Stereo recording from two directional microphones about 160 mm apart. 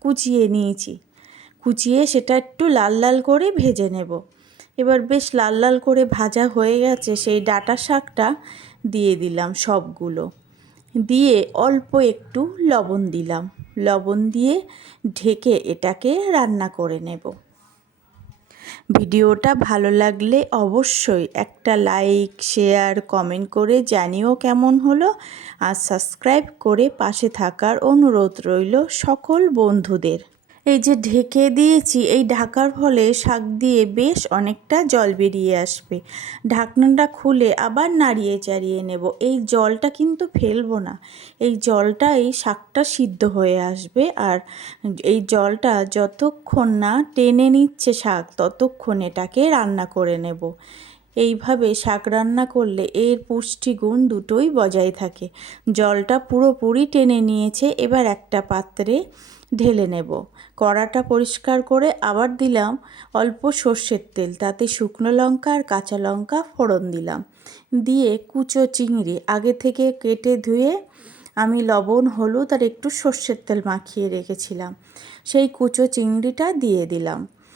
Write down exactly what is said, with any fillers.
কুচিয়ে নিয়েছি, কুচিয়ে সেটা একটু লাল লাল করে ভেজে নেব। এবার বেশ লাল লাল করে ভাজা হয়ে গেছে, সেই ডাঁটা শাকটা দিয়ে দিলাম সবগুলো, দিয়ে অল্প একটু লবণ দিলাম, লবণ দিয়ে ঢেকে এটাকে রান্না করে নেব। ভিডিওটা ভালো লাগলে অবশ্যই একটা লাইক, শেয়ার, কমেন্ট করে জানিও কেমন হলো, আর সাবস্ক্রাইব করে পাশে থাকার অনুরোধ রইল সকল বন্ধুদের। এই যে ঢেকে দিয়েছি, এই ঢাকার ফলে শাক দিয়ে বেশ অনেকটা জল বেরিয়ে আসবে। ঢাকনাটা খুলে আবার নাড়িয়ে চাড়িয়ে নেব। এই জলটা কিন্তু ফেলবো না, এই জলটাই শাকটা সিদ্ধ হয়ে আসবে। আর এই জলটা যতক্ষণ না টেনে নিচ্ছে শাক, ততক্ষণ এটাকে রান্না করে নেব। এইভাবে শাক রান্না করলে এর পুষ্টিগুণ দুটোই বজায় থাকে। জলটা পুরোপুরি টেনে নিয়েছে, এবার একটা পাত্রে ঢেলে নেব। কড়াটা পরিষ্কার করে আবার দিলাম অল্প সর্ষের তেল, তাতে শুকনো লঙ্কা আর কাঁচা লঙ্কা ফোড়ন দিলাম, দিয়ে কুচো চিংড়ি আগে থেকে কেটে ধুয়ে আমি লবণ, হলুদ আর একটু সর্ষের তেল মাখিয়ে রেখেছিলাম, সেই কুচো চিংড়িটা দিয়ে দিলাম।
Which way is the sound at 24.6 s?
30° right (ahead or behind).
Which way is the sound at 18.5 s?
70° right (ahead or behind).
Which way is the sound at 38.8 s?
35° right (ahead or behind).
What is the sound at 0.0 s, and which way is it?
Speech, 40° right (ahead or behind).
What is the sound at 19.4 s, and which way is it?
A woman's voice, 55° right (ahead or behind).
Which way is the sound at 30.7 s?
60° right (ahead or behind).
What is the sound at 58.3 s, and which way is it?
A woman's voice, 35° right (ahead or behind).